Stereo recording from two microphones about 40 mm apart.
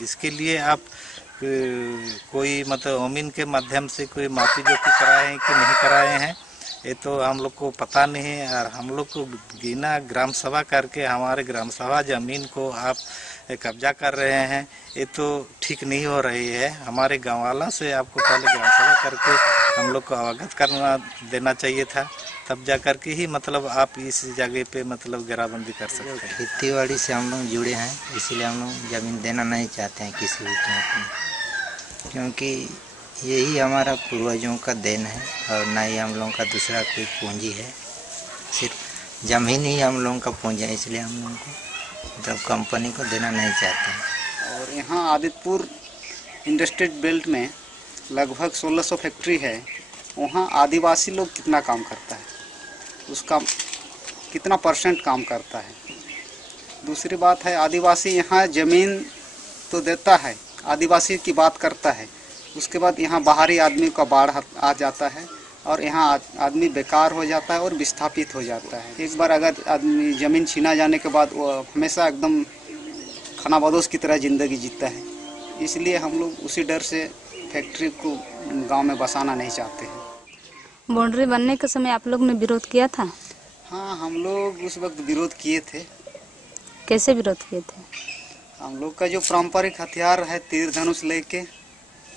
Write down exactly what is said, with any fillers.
इसके लिए आप कोई मतलब अमीन के माध्यम से कोई मापी जोखी कराए हैं कि नहीं कराए हैं ये तो हम लोग को पता नहीं है। और हम लोग को बिना ग्राम सभा करके हमारे ग्राम सभा जमीन को आप कब्जा कर रहे हैं, ये तो ठीक नहीं हो रही है। हमारे गाँव वालों से आपको पहले ग्राम सभा करके हम लोग को अवगत करना देना चाहिए था, तब जा कर के ही मतलब आप इस जगह पे मतलब घेराबंदी कर सकते हैं। खेती बाड़ी से हम लोग जुड़े हैं, इसीलिए हम लोग ज़मीन देना नहीं चाहते हैं किसी भी कीमत में, क्योंकि यही हमारा पूर्वजों का देन है और ना ही हम लोगों का दूसरा कोई पूंजी है। सिर्फ ज़मीन ही हम लोगों का पूंजी है, इसलिए हम लोगों को मतलब कंपनी को देना नहीं चाहते हैं। और यहाँ आदितपुर इंडस्ट्रियल बेल्ट में लगभग सोलह सौ फैक्ट्री है, वहाँ आदिवासी लोग कितना काम करता है, उसका कितना परसेंट काम करता है। दूसरी बात है आदिवासी यहाँ ज़मीन तो देता है, आदिवासी की बात करता है, उसके बाद यहाँ बाहरी आदमी का बाढ़ आ जाता है और यहाँ आदमी बेकार हो जाता है और विस्थापित हो जाता है। एक बार अगर आदमी ज़मीन छीना जाने के बाद वो हमेशा एकदम खानाबदोश की तरह ज़िंदगी जीता है। इसलिए हम लोग उसी डर से फैक्ट्री को गांव में बसाना नहीं चाहते हैं। बाउंड्री बनने के समय आप लोग ने विरोध किया था? हाँ, हम लोग उस वक्त विरोध किए थे। कैसे विरोध किए थे? हम लोग का जो पारंपरिक हथियार है तीर धनुष लेके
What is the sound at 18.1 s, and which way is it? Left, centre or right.
Speech, left.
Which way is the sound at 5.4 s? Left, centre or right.
Left.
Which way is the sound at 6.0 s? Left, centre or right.
Centre.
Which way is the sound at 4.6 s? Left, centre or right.
Left.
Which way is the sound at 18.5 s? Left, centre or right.
Left.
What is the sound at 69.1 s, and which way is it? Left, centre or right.
A man's voice, centre.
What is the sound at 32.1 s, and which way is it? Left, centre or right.
Speech, centre.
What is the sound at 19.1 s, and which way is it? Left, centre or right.
Speech, left.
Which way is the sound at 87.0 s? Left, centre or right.
Centre.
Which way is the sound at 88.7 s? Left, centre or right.
Centre.